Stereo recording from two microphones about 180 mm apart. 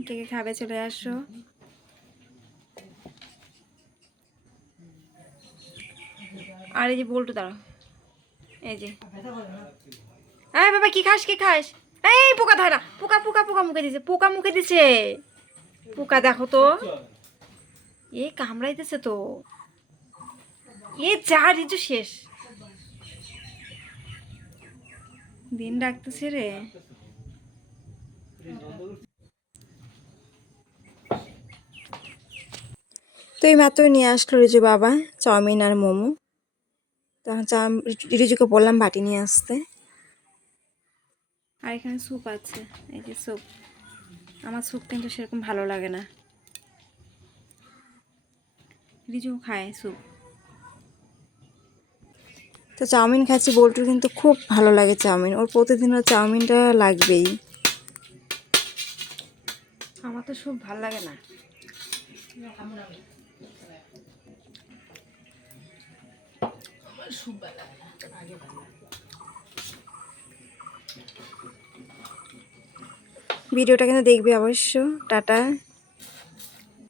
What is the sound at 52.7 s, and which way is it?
A woman's voice, 20° left (ahead or behind).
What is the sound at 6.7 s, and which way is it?
Speech, 5° right (ahead or behind).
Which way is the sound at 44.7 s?
5° right (ahead or behind).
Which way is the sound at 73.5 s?
10° left (ahead or behind).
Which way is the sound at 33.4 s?
30° left (ahead or behind).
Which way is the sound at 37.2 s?
20° left (ahead or behind).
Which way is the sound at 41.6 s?
5° right (ahead or behind).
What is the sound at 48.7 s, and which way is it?
Speech, 5° right (ahead or behind).